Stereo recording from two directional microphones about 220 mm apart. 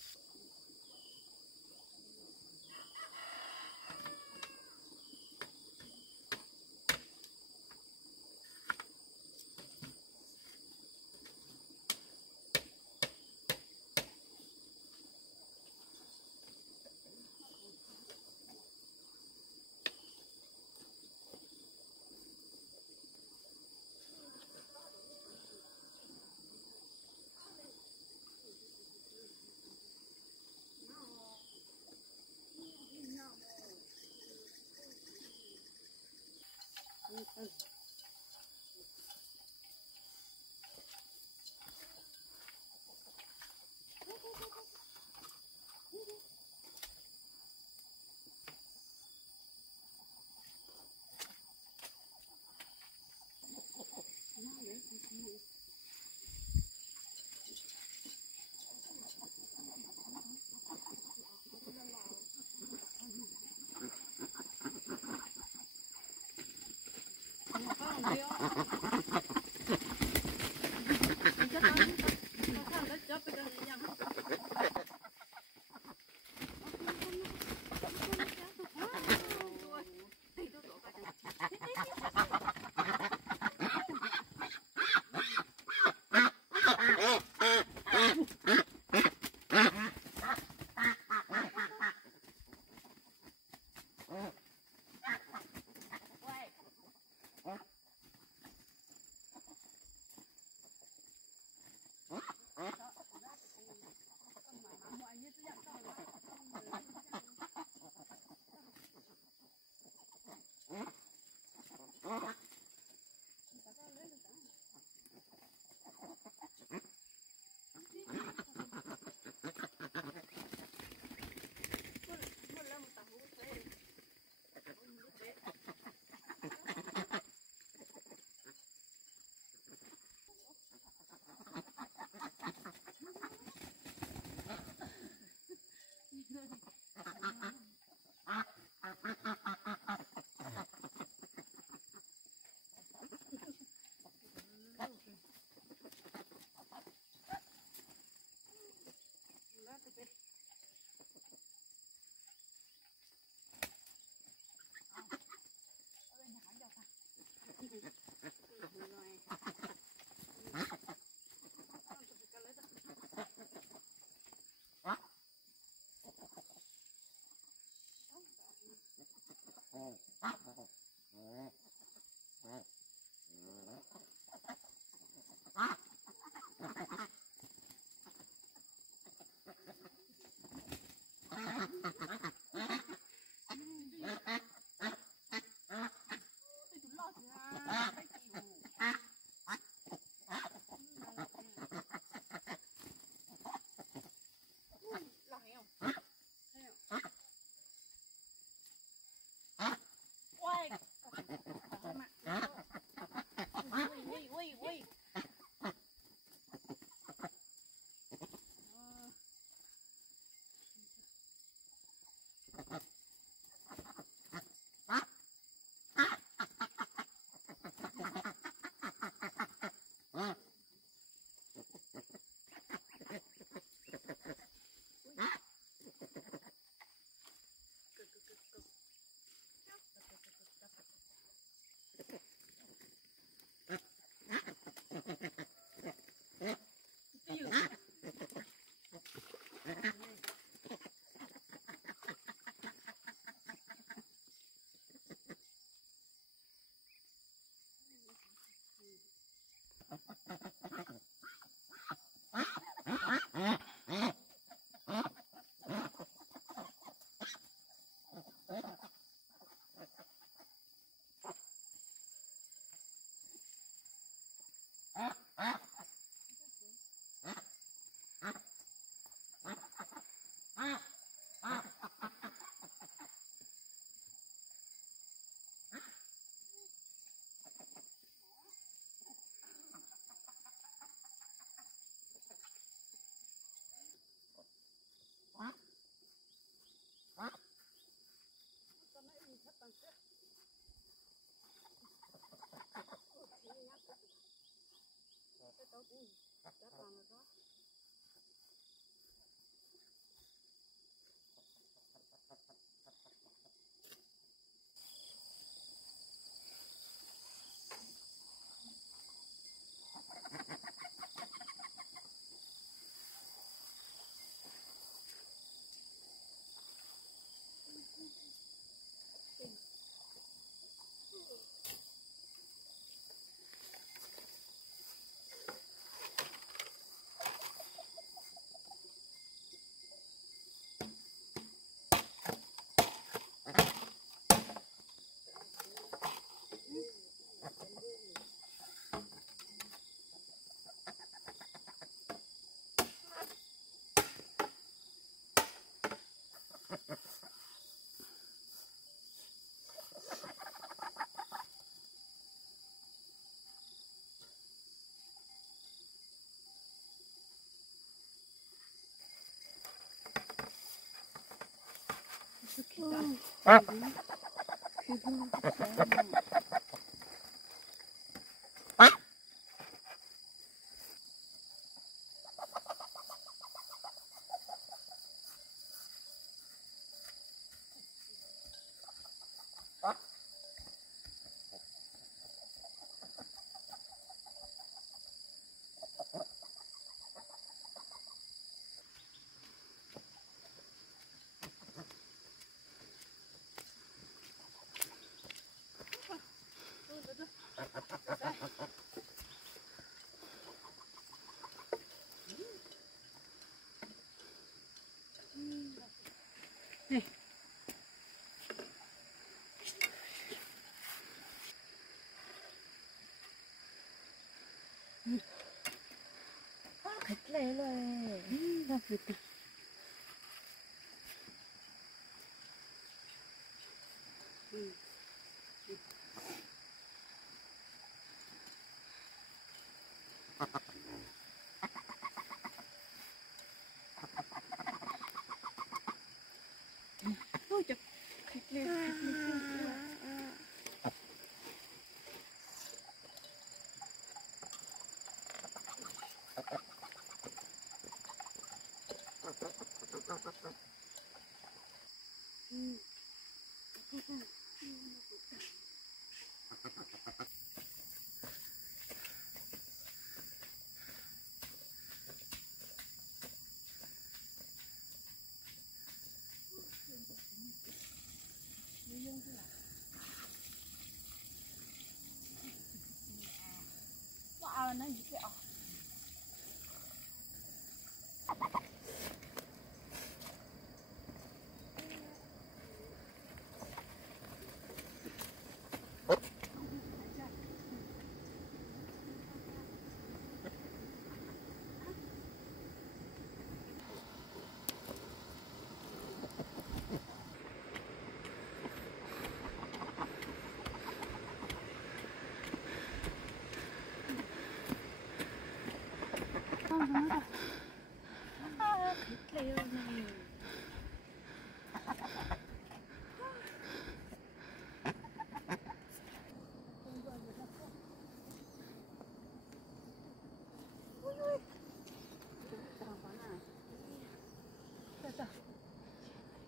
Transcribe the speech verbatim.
Ah. Hey. Mm. Ah, khét lẹ rồi. Mm, ra vịt. Mm. Ôi trời, khét lẹ, khét lẹ. Mm. Wow, nó gì vậy? Ah, khét lẹ rồi này. Ôi ôi. Sao vậy nè? Sao sao?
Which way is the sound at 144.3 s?
10° left (ahead or behind).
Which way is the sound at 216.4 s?
25° left (ahead or behind).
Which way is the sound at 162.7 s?
40° left (ahead or behind).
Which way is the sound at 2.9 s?
40° right (ahead or behind).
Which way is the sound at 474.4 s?
5° right (ahead or behind).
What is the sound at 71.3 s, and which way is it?
Bird, 40° left (ahead or behind).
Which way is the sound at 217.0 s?
5° left (ahead or behind).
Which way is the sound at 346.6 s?
Centre (ahead or behind).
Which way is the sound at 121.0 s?
30° left (ahead or behind).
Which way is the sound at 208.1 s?
5° left (ahead or behind).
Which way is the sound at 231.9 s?
50° left (ahead or behind).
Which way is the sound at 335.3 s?
15° right (ahead or behind).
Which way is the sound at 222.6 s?
50° left (ahead or behind).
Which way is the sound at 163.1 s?
30° left (ahead or behind).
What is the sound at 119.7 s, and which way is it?
Horse, 20° left (ahead or behind).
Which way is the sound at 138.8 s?
10° left (ahead or behind).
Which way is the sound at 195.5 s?
15° left (ahead or behind).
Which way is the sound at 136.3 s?
5° left (ahead or behind).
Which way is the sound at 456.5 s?
45° right (ahead or behind).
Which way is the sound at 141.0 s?
45° left (ahead or behind).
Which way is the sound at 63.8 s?
5° right (ahead or behind).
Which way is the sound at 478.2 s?
5° left (ahead or behind).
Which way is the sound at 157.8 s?
50° left (ahead or behind).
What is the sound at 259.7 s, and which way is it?
Cricket, 25° right (ahead or behind).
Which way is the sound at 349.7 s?
5° right (ahead or behind).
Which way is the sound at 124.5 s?
65° left (ahead or behind).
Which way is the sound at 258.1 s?
20° right (ahead or behind).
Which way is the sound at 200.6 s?
5° left (ahead or behind).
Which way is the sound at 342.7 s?
5° right (ahead or behind).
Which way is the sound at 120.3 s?
15° left (ahead or behind).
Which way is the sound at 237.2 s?
50° left (ahead or behind).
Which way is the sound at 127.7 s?
40° left (ahead or behind).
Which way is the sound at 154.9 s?
10° left (ahead or behind).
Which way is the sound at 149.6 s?
5° left (ahead or behind).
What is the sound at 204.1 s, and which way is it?
Snake, 10° left (ahead or behind).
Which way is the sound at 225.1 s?
50° left (ahead or behind).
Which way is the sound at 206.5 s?
10° left (ahead or behind).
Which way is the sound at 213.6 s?
5° left (ahead or behind).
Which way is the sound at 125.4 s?
45° left (ahead or behind).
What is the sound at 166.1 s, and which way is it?
Chicken, 15° left (ahead or behind).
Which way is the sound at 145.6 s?
55° left (ahead or behind).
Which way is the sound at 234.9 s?
50° left (ahead or behind).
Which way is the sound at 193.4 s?
10° left (ahead or behind).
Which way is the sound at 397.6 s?
Centre (ahead or behind).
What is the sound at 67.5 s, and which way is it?
Chicken, 5° left (ahead or behind).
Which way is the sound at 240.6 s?
50° left (ahead or behind).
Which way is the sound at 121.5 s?
50° left (ahead or behind).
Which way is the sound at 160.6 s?
Centre (ahead or behind).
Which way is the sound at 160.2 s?
15° left (ahead or behind).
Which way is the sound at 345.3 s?
5° right (ahead or behind).